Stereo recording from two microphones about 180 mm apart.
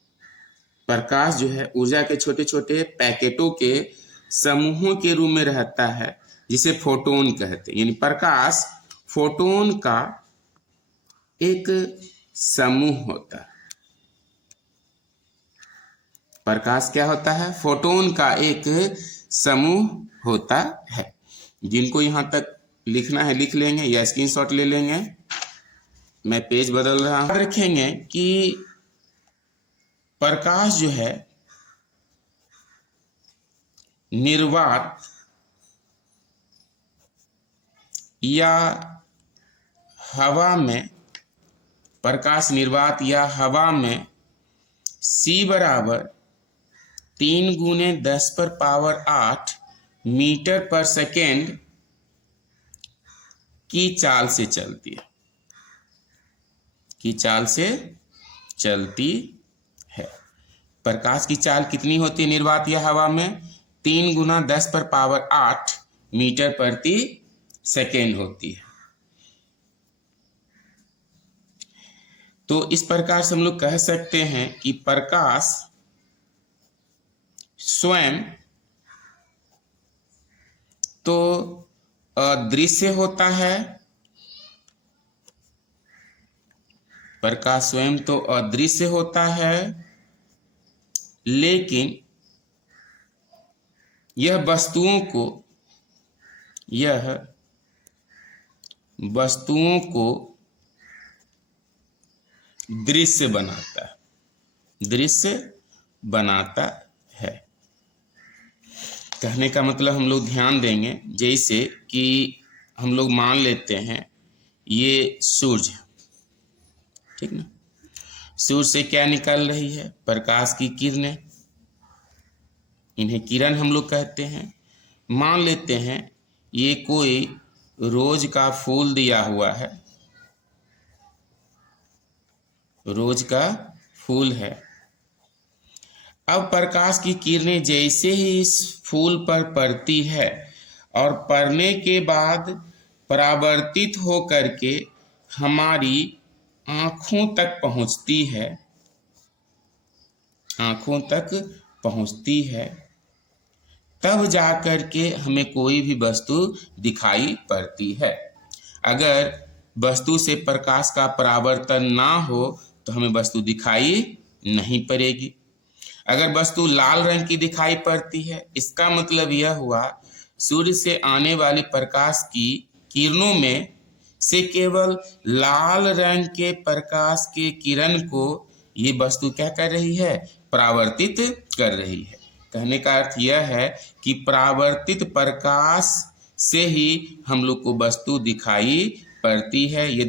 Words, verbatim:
प्रकाश जो है ऊर्जा के छोटे छोटे पैकेटों के समूहों के रूप में रहता है, जिसे फोटोन कहते हैं। यानी प्रकाश फोटोन का एक समूह होता है। प्रकाश क्या होता है? फोटोन का एक समूह होता है। जिनको यहाँ तक लिखना है लिख लेंगे या स्क्रीनशॉट ले लेंगे। मैं पेज बदल रहा हूँ। रखेंगे कि प्रकाश जो है निर्वात या हवा में, प्रकाश निर्वात या हवा में C बराबर तीन गुने दस पर पावर आठ मीटर पर सेकेंड की चाल से चलती है की चाल से चलती है। प्रकाश की चाल कितनी होती है निर्वात या हवा में? तीन गुना दस पर पावर आठ मीटर प्रति सेकेंड होती है। तो इस प्रकार से हम लोग कह सकते हैं कि प्रकाश स्वयं तो अदृश्य होता है, प्रकाश स्वयं तो अदृश्य होता है, लेकिन यह वस्तुओं को यह वस्तुओं को दृश्य बनाता है दृश्य बनाता है। कहने का मतलब हम लोग ध्यान देंगे, जैसे कि हम लोग मान लेते हैं ये सूर्य, ठीक ना, सूर्य से क्या निकल रही है? प्रकाश की किरणें, इन्हें किरण हम लोग कहते हैं। मान लेते हैं ये कोई रोज का फूल दिया हुआ है, रोज का फूल है। अब प्रकाश की किरणें जैसे ही इस फूल पर पड़ती है और पड़ने के बाद परावर्तित होकर के हमारी आँखों तक पहुँचती है आँखों तक पहुँचती है तब जाकर के हमें कोई भी वस्तु दिखाई पड़ती है। अगर वस्तु से प्रकाश का परावर्तन ना हो तो हमें वस्तु दिखाई नहीं पड़ेगी। अगर वस्तु लाल रंग की दिखाई पड़ती है, इसका मतलब यह हुआ सूर्य से आने वाली प्रकाश की किरणों में से केवल लाल रंग के प्रकाश के किरण को ये वस्तु क्या कर रही है? परावर्तित कर रही है। कहने का अर्थ यह है कि परावर्तित प्रकाश से ही हम लोग को वस्तु दिखाई पड़ती है।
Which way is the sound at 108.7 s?
40° left (ahead or behind).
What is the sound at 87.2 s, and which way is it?
Speech, 35° left (ahead or behind).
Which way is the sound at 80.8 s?
35° left (ahead or behind).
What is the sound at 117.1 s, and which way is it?
Speech, 40° left (ahead or behind).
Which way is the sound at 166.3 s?
30° left (ahead or behind).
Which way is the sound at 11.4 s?
15° left (ahead or behind).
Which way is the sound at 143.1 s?
35° left (ahead or behind).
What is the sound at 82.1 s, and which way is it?
Speech, 35° left (ahead or behind).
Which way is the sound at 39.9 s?
35° left (ahead or behind).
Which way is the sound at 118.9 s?
35° left (ahead or behind).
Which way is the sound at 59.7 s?
35° left (ahead or behind).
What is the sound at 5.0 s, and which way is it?
Speech, 15° left (ahead or behind).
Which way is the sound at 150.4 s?
35° left (ahead or behind).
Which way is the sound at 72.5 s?
35° left (ahead or behind).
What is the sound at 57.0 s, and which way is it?
A man's voice, 35° left (ahead or behind).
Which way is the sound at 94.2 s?
35° left (ahead or behind).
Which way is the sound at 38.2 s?
35° left (ahead or behind).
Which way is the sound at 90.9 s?
35° left (ahead or behind).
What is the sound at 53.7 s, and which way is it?
A man's voice, 35° left (ahead or behind).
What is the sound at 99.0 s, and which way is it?
Speech, 30° left (ahead or behind).